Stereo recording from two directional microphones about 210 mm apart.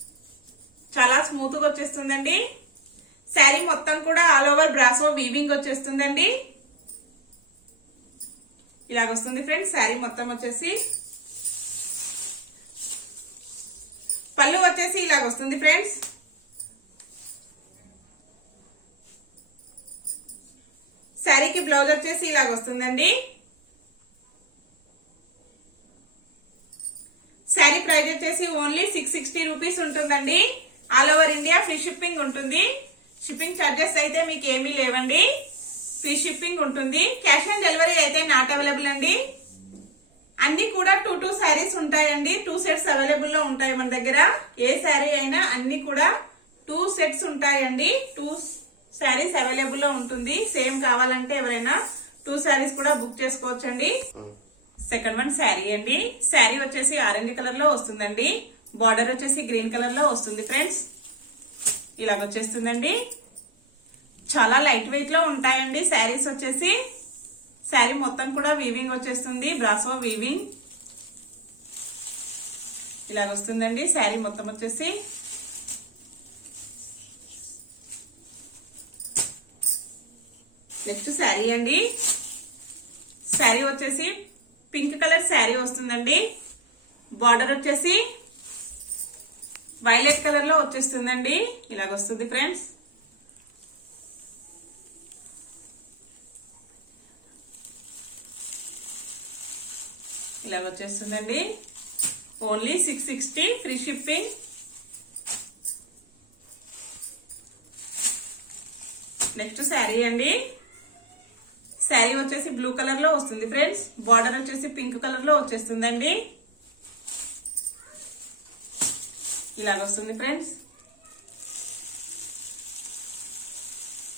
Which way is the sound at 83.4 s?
55° left (ahead or behind).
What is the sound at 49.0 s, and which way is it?
A woman's voice, 50° left (ahead or behind).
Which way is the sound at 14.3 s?
55° left (ahead or behind).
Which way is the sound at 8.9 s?
50° left (ahead or behind).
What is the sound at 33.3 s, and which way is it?
A woman's voice, 55° left (ahead or behind).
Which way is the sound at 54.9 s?
55° left (ahead or behind).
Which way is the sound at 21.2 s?
55° left (ahead or behind).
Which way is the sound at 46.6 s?
55° left (ahead or behind).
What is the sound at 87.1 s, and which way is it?
Speech, 55° left (ahead or behind).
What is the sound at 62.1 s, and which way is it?
A woman's voice, 55° left (ahead or behind).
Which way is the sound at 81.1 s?
55° left (ahead or behind).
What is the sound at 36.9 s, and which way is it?
A woman's voice, 55° left (ahead or behind).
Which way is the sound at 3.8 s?
45° left (ahead or behind).